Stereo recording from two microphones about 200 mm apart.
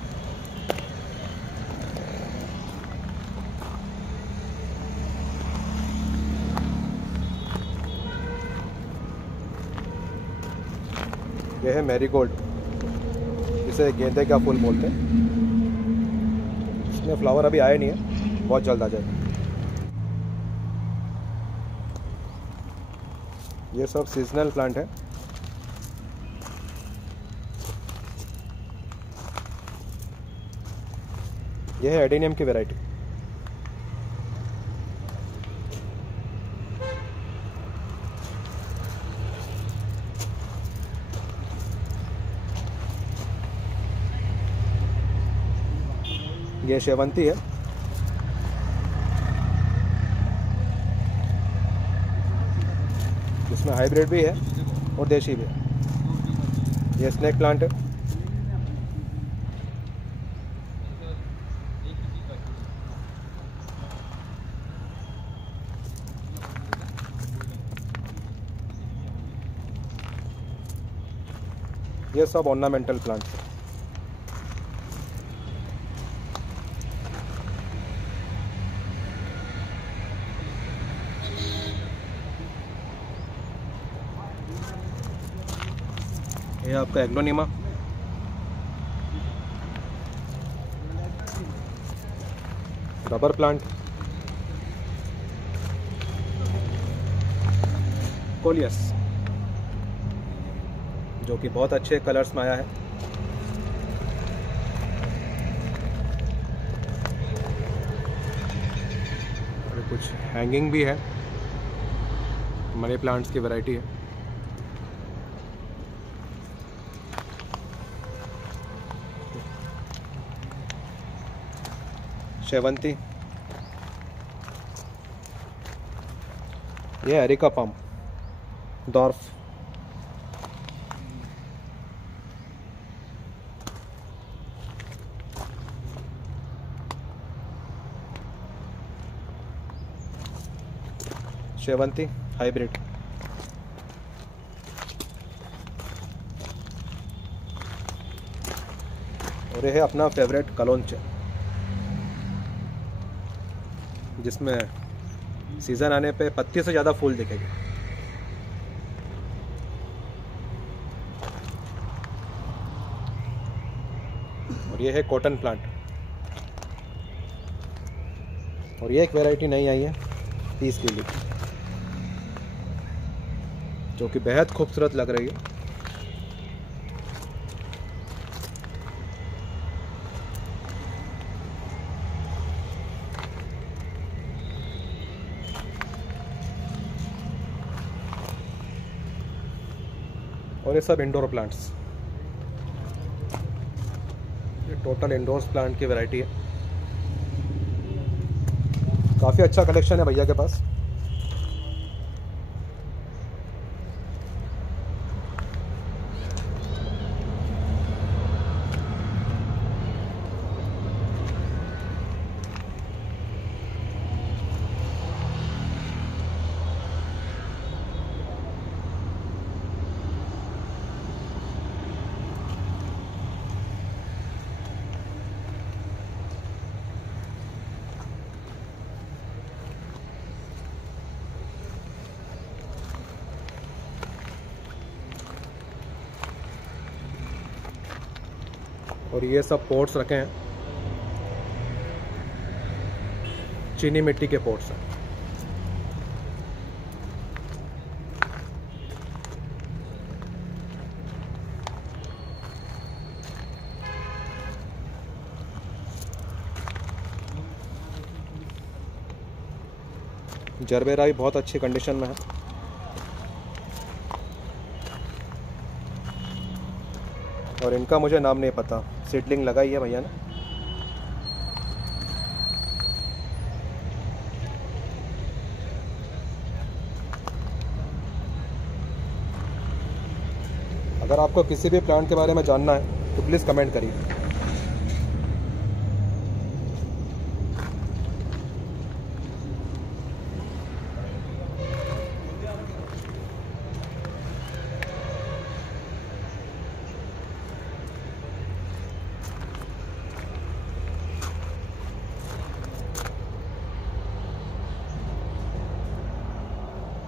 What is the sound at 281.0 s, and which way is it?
Speech, 15° left (ahead or behind).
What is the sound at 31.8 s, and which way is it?
Speech, 10° left (ahead or behind).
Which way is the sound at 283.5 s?
15° left (ahead or behind).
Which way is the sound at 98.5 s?
5° left (ahead or behind).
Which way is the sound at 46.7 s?
10° left (ahead or behind).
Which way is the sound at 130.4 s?
5° left (ahead or behind).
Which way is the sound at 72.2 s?
10° left (ahead or behind).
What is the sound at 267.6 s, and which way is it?
Speech, 10° left (ahead or behind).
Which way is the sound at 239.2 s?
10° left (ahead or behind).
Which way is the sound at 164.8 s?
Centre (ahead or behind).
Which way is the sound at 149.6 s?
10° left (ahead or behind).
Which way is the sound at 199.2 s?
15° left (ahead or behind).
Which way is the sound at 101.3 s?
5° left (ahead or behind).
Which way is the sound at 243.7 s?
10° left (ahead or behind).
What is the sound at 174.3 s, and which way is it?
Speech, centre (ahead or behind).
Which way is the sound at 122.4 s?
5° left (ahead or behind).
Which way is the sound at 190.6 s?
10° left (ahead or behind).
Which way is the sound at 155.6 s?
5° left (ahead or behind).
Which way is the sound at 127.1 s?
5° right (ahead or behind).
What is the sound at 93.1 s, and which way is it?
Speech, 5° left (ahead or behind).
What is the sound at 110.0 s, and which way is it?
Speech, 5° left (ahead or behind).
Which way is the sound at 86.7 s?
Centre (ahead or behind).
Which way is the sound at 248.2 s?
10° left (ahead or behind).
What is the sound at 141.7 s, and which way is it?
Speech, 5° left (ahead or behind).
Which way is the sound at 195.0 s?
5° left (ahead or behind).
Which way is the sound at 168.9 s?
20° left (ahead or behind).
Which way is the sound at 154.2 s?
5° left (ahead or behind).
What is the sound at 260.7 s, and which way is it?
Speech, centre (ahead or behind).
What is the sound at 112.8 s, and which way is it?
Speech, centre (ahead or behind).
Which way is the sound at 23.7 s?
5° left (ahead or behind).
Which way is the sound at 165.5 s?
Centre (ahead or behind).